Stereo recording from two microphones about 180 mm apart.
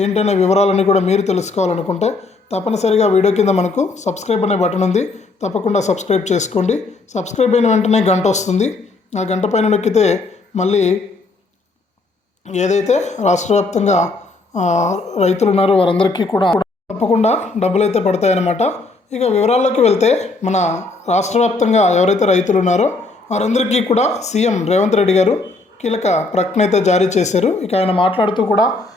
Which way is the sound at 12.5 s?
40° left (ahead or behind).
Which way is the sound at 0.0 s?
40° left (ahead or behind).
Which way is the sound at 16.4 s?
25° left (ahead or behind).